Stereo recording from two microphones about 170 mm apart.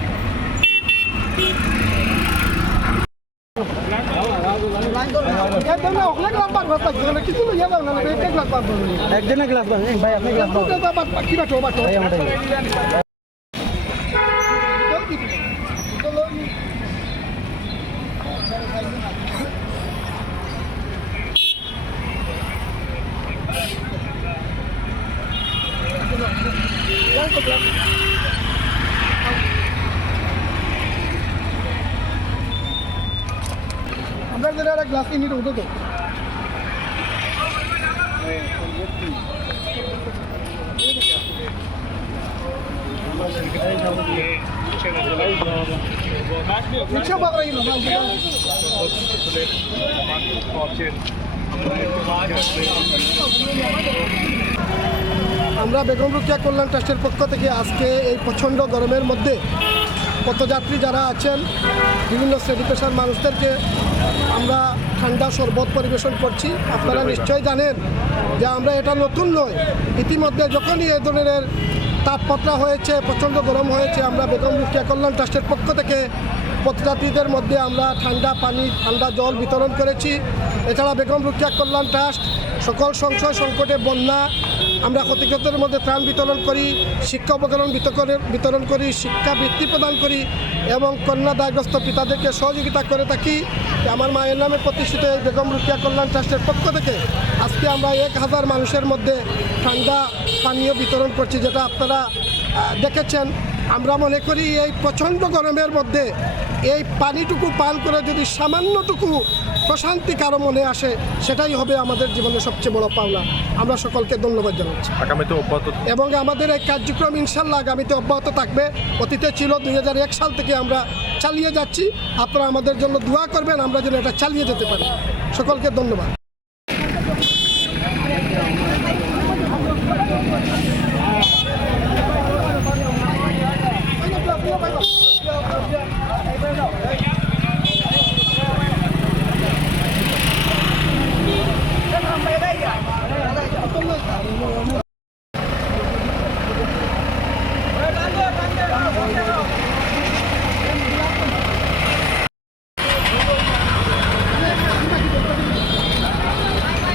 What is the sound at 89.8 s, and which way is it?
A man's voice, 40° right (ahead or behind).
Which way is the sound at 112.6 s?
35° right (ahead or behind).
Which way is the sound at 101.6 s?
35° right (ahead or behind).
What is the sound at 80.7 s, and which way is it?
Speech, 35° right (ahead or behind).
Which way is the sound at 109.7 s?
40° right (ahead or behind).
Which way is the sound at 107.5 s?
40° right (ahead or behind).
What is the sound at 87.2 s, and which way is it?
A man's voice, 40° right (ahead or behind).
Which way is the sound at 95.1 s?
30° right (ahead or behind).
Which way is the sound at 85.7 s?
25° right (ahead or behind).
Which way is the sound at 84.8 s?
45° right (ahead or behind).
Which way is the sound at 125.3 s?
40° right (ahead or behind).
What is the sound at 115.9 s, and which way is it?
Speech, 40° right (ahead or behind).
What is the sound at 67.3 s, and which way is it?
Speech, 40° right (ahead or behind).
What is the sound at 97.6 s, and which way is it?
A man's voice, 35° right (ahead or behind).